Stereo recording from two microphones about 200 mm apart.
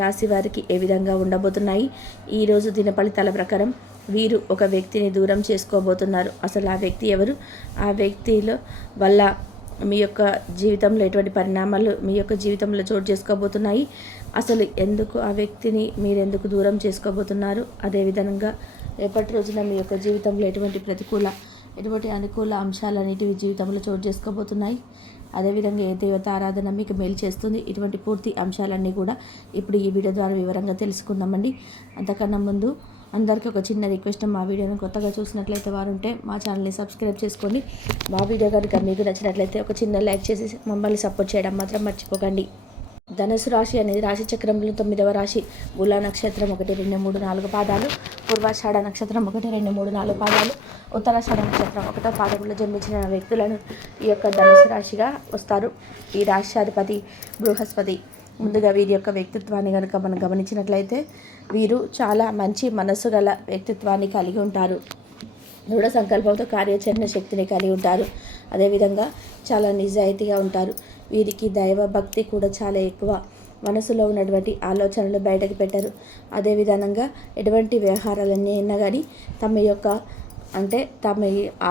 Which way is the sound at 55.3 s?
5° left (ahead or behind).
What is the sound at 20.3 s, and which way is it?
Speech, 30° left (ahead or behind).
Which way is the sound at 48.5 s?
15° left (ahead or behind).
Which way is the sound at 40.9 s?
5° left (ahead or behind).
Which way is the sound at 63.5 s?
20° left (ahead or behind).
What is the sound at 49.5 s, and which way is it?
Speech, 25° right (ahead or behind).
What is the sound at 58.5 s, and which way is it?
A woman's voice, 10° left (ahead or behind).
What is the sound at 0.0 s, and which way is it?
A woman's voice, 15° left (ahead or behind).